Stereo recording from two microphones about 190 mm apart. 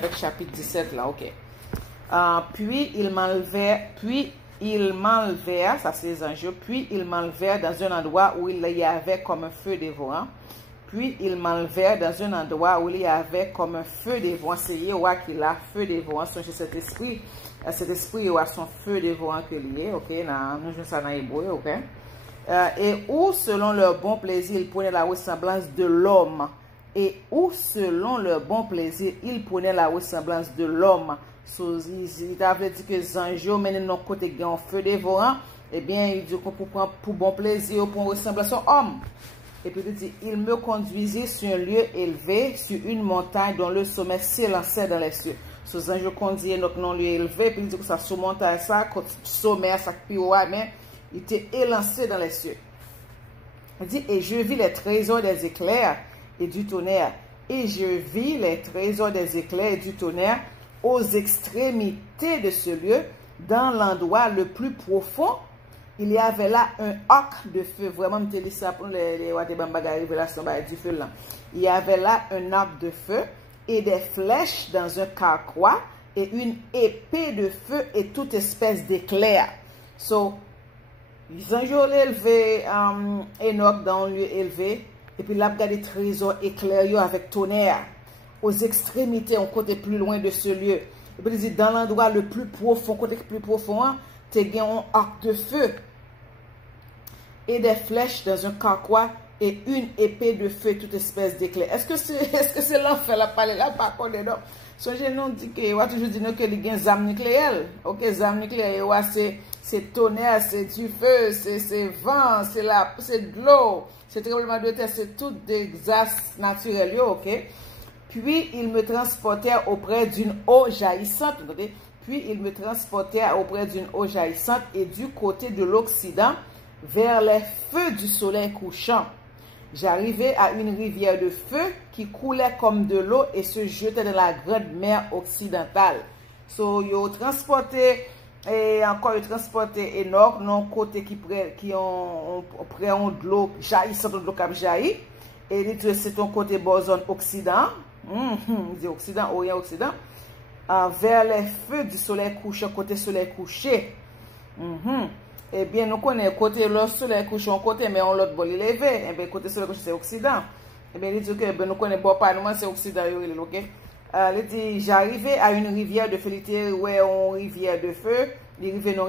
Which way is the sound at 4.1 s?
5° left (ahead or behind).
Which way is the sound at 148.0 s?
15° left (ahead or behind).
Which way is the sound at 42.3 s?
15° left (ahead or behind).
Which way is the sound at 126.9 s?
20° left (ahead or behind).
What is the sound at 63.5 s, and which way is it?
Speech, 20° left (ahead or behind).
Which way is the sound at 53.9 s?
15° left (ahead or behind).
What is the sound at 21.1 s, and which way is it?
A woman's voice, 15° left (ahead or behind).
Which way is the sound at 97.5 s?
20° left (ahead or behind).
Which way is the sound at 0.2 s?
20° left (ahead or behind).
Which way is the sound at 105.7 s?
20° left (ahead or behind).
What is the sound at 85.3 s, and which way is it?
A woman's voice, 20° left (ahead or behind).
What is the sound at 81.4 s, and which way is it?
Speech, 25° left (ahead or behind).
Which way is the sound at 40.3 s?
15° left (ahead or behind).